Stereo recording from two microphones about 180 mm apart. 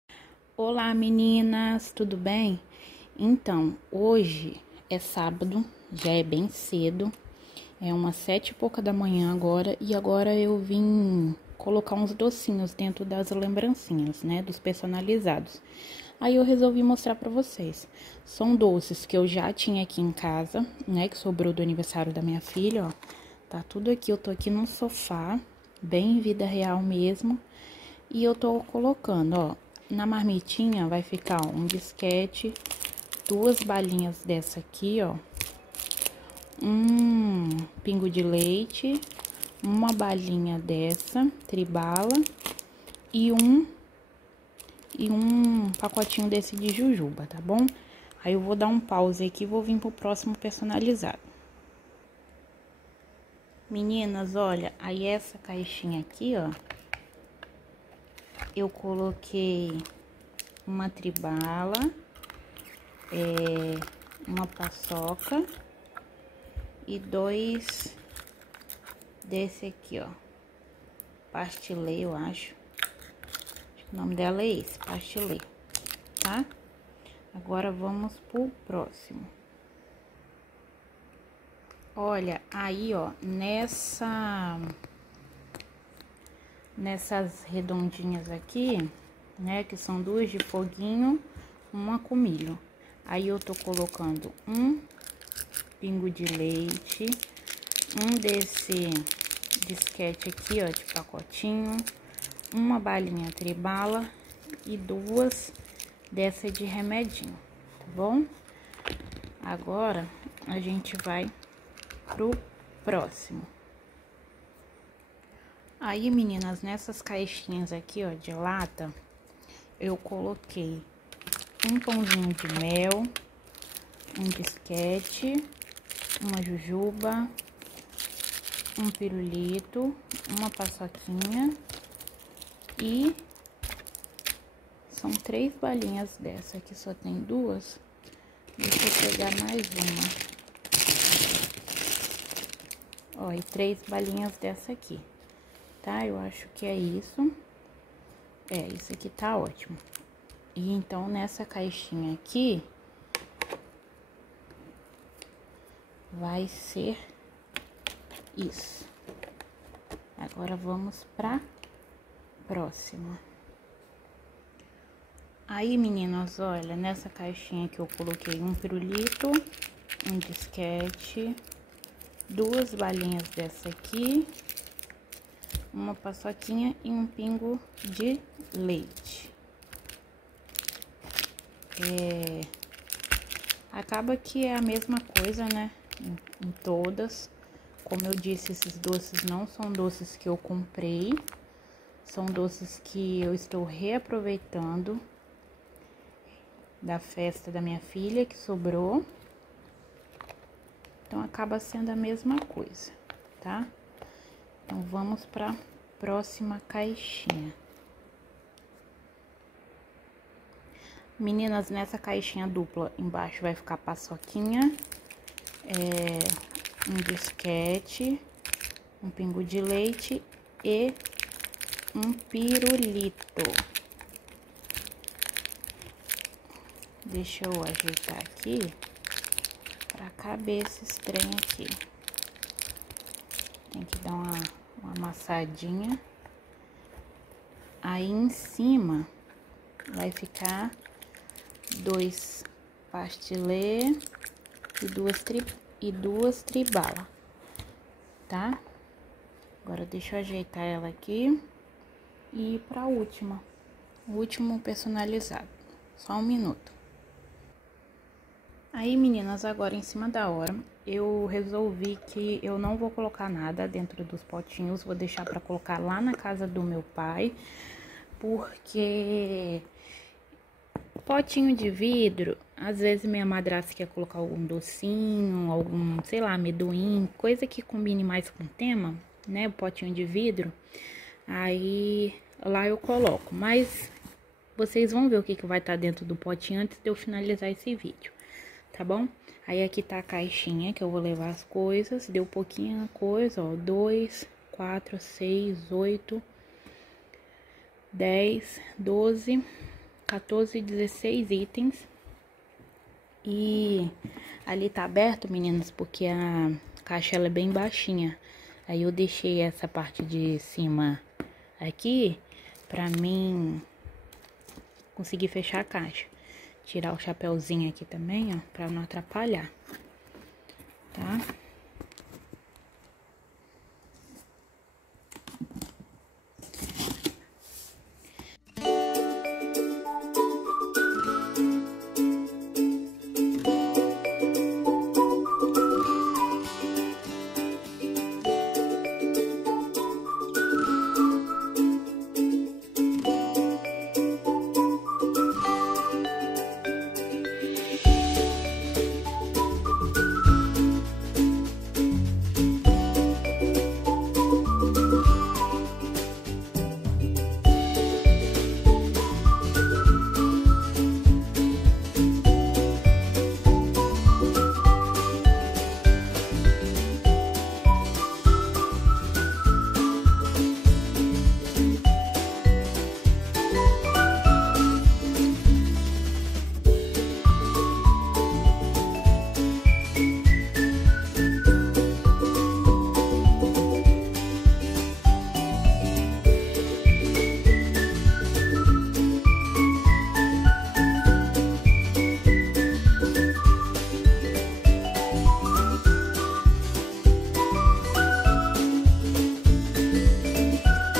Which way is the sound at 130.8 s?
10° left (ahead or behind).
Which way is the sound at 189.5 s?
30° left (ahead or behind).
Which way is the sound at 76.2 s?
5° left (ahead or behind).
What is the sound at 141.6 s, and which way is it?
Crumpling, 40° left (ahead or behind).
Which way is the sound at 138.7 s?
35° left (ahead or behind).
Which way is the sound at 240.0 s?
Centre (ahead or behind).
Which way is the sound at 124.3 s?
10° left (ahead or behind).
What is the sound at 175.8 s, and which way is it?
A woman's voice, centre (ahead or behind).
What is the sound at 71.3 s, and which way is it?
Speech, 5° left (ahead or behind).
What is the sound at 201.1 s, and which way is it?
Speech, 5° left (ahead or behind).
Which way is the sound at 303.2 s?
20° left (ahead or behind).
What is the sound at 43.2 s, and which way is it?
Speech, 15° left (ahead or behind).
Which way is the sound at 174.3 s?
20° left (ahead or behind).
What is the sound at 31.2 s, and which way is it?
Speech, centre (ahead or behind).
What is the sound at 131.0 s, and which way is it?
Speech, 30° left (ahead or behind).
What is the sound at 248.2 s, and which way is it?
Speech, 5° left (ahead or behind).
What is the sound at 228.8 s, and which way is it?
Crushing, 5° left (ahead or behind).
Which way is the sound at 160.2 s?
10° left (ahead or behind).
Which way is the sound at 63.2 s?
5° left (ahead or behind).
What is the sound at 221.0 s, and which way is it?
Crumpling, 10° left (ahead or behind).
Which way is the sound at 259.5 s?
15° left (ahead or behind).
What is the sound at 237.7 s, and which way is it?
A woman's voice, centre (ahead or behind).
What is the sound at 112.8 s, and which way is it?
Speech, 10° left (ahead or behind).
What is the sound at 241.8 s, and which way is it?
Speech, centre (ahead or behind).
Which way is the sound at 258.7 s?
5° left (ahead or behind).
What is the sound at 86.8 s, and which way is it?
A woman's voice, 10° left (ahead or behind).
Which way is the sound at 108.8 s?
10° left (ahead or behind).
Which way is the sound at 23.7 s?
15° left (ahead or behind).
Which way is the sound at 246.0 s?
5° left (ahead or behind).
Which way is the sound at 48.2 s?
10° left (ahead or behind).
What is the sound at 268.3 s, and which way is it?
A woman's voice, 15° left (ahead or behind).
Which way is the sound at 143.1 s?
15° left (ahead or behind).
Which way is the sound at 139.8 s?
40° left (ahead or behind).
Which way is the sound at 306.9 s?
20° left (ahead or behind).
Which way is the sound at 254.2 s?
Centre (ahead or behind).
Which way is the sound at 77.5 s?
5° left (ahead or behind).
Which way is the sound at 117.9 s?
Centre (ahead or behind).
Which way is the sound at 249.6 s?
5° left (ahead or behind).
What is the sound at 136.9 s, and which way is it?
Speech, 25° left (ahead or behind).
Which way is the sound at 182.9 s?
10° left (ahead or behind).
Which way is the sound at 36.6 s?
15° left (ahead or behind).